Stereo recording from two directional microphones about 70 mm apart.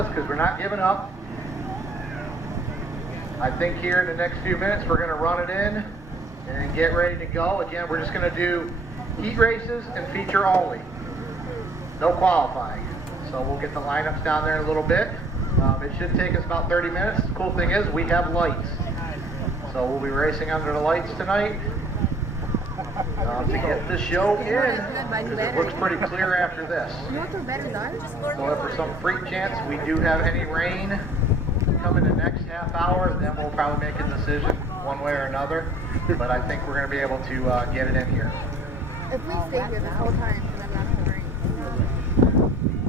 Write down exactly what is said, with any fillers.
Because we're not giving up. I think here in the next few minutes we're going to run it in and get ready to go. Again, we're just going to do heat races and feature only. No qualifying. So we'll get the lineups down there in a little bit. Um, it should take us about thirty minutes. The cool thing is we have lights. So we'll be racing under the lights tonight uh, to get the show in, because it looks pretty clear after this. So if for some freak chance we do have any rain coming the next half hour, then we'll probably make a decision one way or another. But I think we're going to be able to uh, get it in here. If we stay here the whole time, then that's great.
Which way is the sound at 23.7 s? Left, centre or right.
Centre.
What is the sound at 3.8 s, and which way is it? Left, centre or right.
Speech, left.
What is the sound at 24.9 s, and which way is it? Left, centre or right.
Speech, right.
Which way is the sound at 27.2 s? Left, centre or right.
Right.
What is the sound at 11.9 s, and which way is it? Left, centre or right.
Speech, centre.